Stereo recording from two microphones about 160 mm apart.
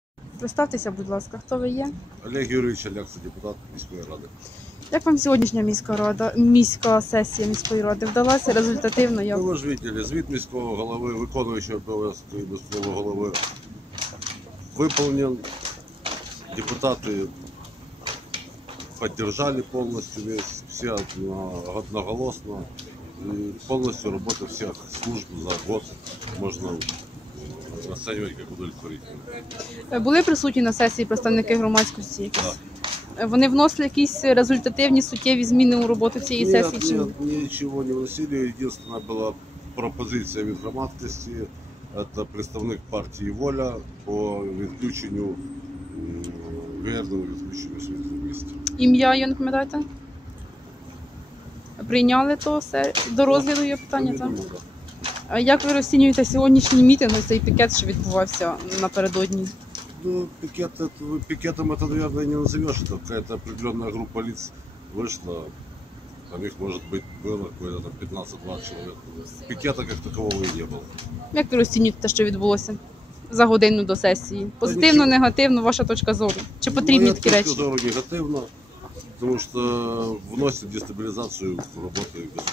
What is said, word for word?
Представтеся, будь ласка, хто ви є? Олег Юрійович Алякса, депутат міської ради. Як вам сьогоднішня міська рада, міська сесія міської ради вдалася результативно? Як? Ви ж бачили, звіт міського голови, виконуючого обов'язки міського голови виконаний. Депутати підтримали повністю весь, всі одноголосно. И полностью работа всех служб за год можна оцінювати як удовлетворительно. Були присутні на сесії представники громадськості? Так. Вони вносили якісь результативні, суттєві зміни у роботу цієї ні, сесії? Ні, нічого не вносили. Єдина була пропозиція від громадськості, це представник партії «Воля» по відключенню, вірному відключенню світла в місті. Ім'я, я не пам'ятаєте? Прийняли то все до розгляду є питання? Так? А як ви розцінюєте сьогоднішній мітинг, цей пікет, що відбувався напередодні? Ну, пикет, пикетом это, наверное, не назовешь. Это какая-то определенная группа лиц вышла. Там их, может быть, было какое-то пятнадцать-двадцать человек. Пикета как такового и не было. Як ви розцінюєте те, що відбулося за годину до сесії? Позитивно, негативно, ваша точка зору? Чи потрібні ну, такі речі? Точка зору негативно, потому что вносит дестабилизацию в работу.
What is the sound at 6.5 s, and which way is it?
Speech, 20° left (ahead or behind).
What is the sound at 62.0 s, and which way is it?
Speech, 15° right (ahead or behind).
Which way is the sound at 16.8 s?
15° right (ahead or behind).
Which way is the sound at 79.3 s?
15° right (ahead or behind).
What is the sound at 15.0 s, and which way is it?
Speech, 20° right (ahead or behind).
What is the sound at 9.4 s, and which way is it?
Speech, 15° right (ahead or behind).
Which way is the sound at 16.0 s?
35° right (ahead or behind).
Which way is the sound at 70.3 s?
35° right (ahead or behind).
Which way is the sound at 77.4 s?
20° right (ahead or behind).